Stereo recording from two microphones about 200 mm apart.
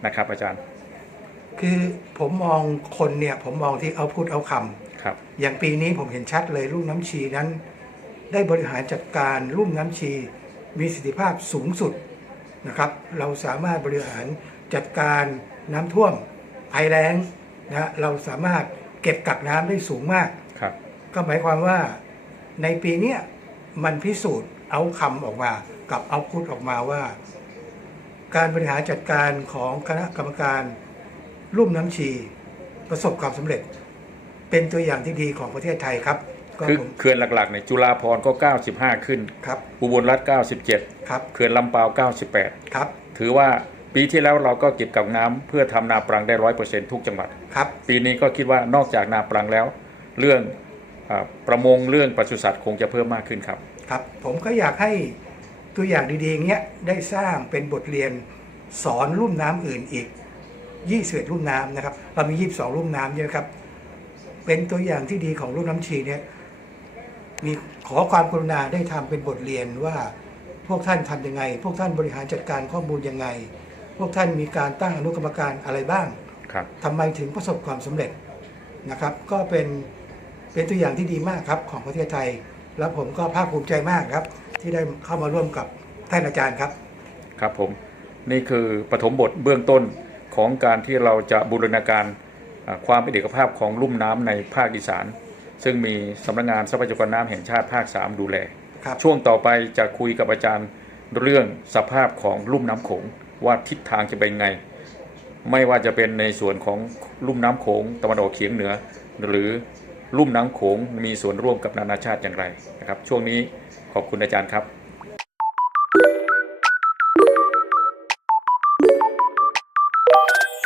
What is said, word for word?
นะครับอาจารย์คือผมมองคนเนี่ยผมมองที่เอาพูดเอาคำครับอย่างปีนี้ผมเห็นชัดเลยลุ่มน้ำชีนั้นได้บริหารจัดการลุ่มน้ำชีมีประสิทธิภาพสูงสุดนะครับเราสามารถบริหารจัดการน้ำท่วมภัยแล้งนะเราสามารถเก็บกักน้ำได้สูงมากครับก็หมายความว่าในปีนี้มันพิสูจน์เอาคำออกมากับเอาพูดออกมาว่าการบริหารจัดการของคณะกรรมการลุ่มน้ำชีประสบความสำเร็จเป็นตัวอย่างที่ดีของประเทศไทยครับคือเขื่อนหลักๆในจุฬาภรณ์ก็เก้าสิบห้าขึ้นครับอุบลรัตน์เก้าสิบเจ็ดครับเขื่อนลำปาวเก้าสิบแปดครับถือว่าปีที่แล้วเราก็เก็บกักน้ำเพื่อทำนาปรังได้ ร้อยเปอร์เซ็นต์ ทุกจังหวัดครับปีนี้ก็คิดว่านอกจากนาปรังแล้วเรื่องประมงเรื่องปศุสัตว์คงจะเพิ่มมากขึ้นครับครับผมก็อยากให้ตัวอย่างดีๆอย่างเงี้ยได้สร้างเป็นบทเรียนสอนลุ่มน้ำอื่นอีกยี่สิบเอ็ดลุ่มน้ำนะครับเรามียี่สิบสองลุ่มน้ำเนี่ยครับเป็นตัวอย่างที่ดีของลุ่มน้ำชีเนี่ยมีขอความกรุณาได้ทำเป็นบทเรียนว่าพวกท่านทำยังไงพวกท่านบริหารจัดการข้อมูลยังไงพวกท่านมีการตั้งอนุกรรมการอะไรบ้างครับทำไมถึงประสบความสำเร็จนะครับก็เป็นเป็นตัวอย่างที่ดีมากครับของประเทศไทยแล้วผมก็ภาคภูมิใจมากครับที่ได้เข้ามาร่วมกับท่านอาจารย์ครับครับผมนี่คือปฐมบทเบื้องต้นของการที่เราจะบูรณาการความเป็นเอกภาพของลุ่มน้ำในภาคอีสานซึ่งมีสำนักงานทรัพยากรน้ำแห่งชาติภาคสามดูแลช่วงต่อไปจะคุยกับอาจารย์เรื่องสภาพของลุ่มน้ำโขงว่าทิศทางจะเป็นไงไม่ว่าจะเป็นในส่วนของลุ่มน้ำโขงตะวันออกเฉียงเหนือหรือลุ่มน้ำโขงมีส่วนร่วมกับนานาชาติอย่างไรนะครับช่วงนี้ขอบคุณอาจารย์ครับ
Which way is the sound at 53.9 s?
5° left (ahead or behind).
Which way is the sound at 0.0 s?
15° right (ahead or behind).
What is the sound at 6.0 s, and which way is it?
A man's voice, 5° left (ahead or behind).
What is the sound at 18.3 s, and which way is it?
A man's voice, 5° left (ahead or behind).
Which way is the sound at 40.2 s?
20° right (ahead or behind).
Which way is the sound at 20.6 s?
20° right (ahead or behind).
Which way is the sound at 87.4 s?
15° right (ahead or behind).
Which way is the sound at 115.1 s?
Centre (ahead or behind).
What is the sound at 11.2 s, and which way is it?
A man's voice, 5° left (ahead or behind).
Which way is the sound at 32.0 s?
5° left (ahead or behind).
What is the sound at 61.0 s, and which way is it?
Speech, centre (ahead or behind).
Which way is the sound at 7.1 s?
10° right (ahead or behind).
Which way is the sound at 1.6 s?
10° right (ahead or behind).